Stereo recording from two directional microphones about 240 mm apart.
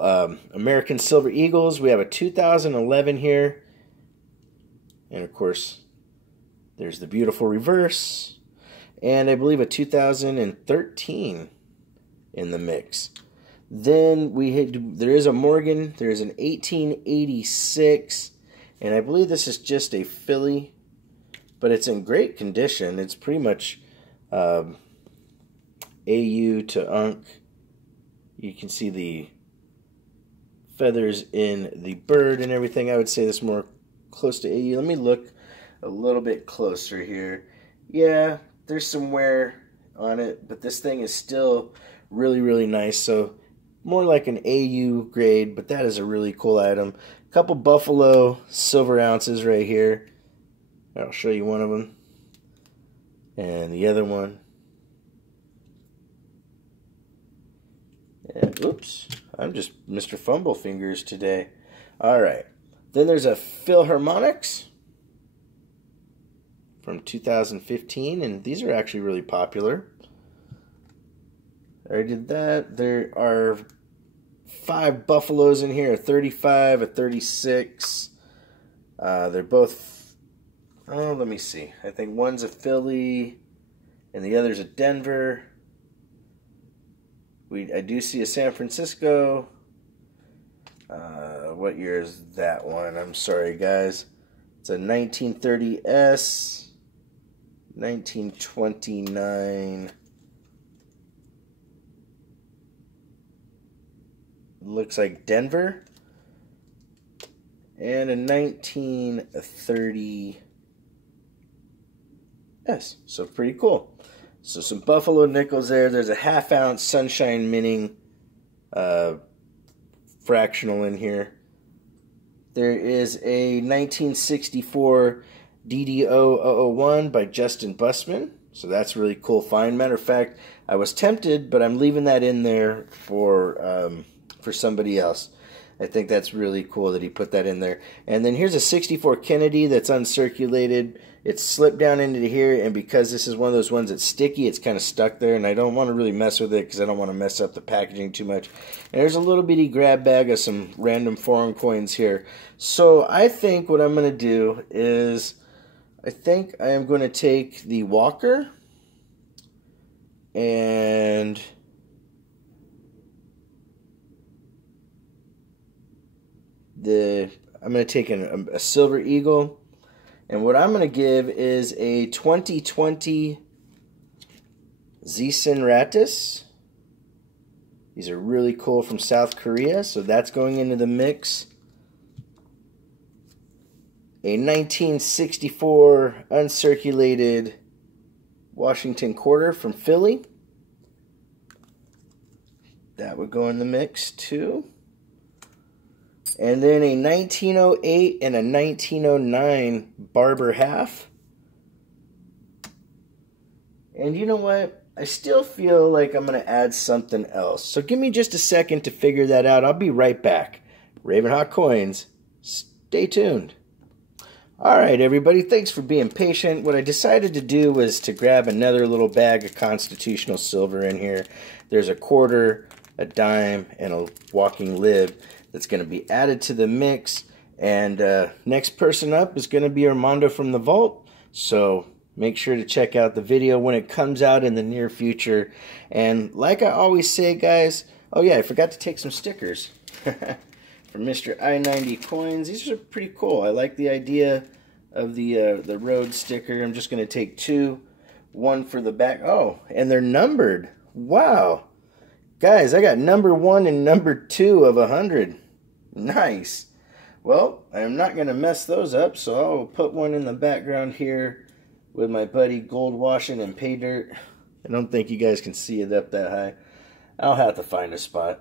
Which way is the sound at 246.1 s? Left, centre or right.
Right.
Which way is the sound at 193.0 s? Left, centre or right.
Right.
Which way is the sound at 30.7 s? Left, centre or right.
Right.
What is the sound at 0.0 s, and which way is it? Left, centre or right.
Speech, right.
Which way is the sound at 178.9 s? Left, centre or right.
Right.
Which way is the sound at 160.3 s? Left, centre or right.
Right.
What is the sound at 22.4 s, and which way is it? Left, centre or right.
Speech, right.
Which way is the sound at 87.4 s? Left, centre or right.
Right.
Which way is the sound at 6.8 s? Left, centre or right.
Right.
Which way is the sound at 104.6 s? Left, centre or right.
Right.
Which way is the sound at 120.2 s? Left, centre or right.
Right.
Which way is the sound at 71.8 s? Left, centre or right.
Right.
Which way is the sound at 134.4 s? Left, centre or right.
Right.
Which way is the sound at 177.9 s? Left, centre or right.
Right.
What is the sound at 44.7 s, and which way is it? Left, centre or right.
Speech, right.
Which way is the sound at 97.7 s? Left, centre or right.
Right.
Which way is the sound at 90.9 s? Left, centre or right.
Right.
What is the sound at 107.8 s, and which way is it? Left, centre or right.
Speech, right.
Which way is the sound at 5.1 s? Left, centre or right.
Right.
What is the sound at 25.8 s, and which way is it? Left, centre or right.
Speech, right.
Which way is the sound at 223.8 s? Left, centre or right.
Right.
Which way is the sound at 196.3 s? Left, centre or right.
Right.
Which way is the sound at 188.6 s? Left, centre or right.
Right.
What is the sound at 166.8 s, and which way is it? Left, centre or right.
Speech, right.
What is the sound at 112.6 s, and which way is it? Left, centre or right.
Speech, right.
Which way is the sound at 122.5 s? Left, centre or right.
Right.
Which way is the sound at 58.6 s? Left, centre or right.
Right.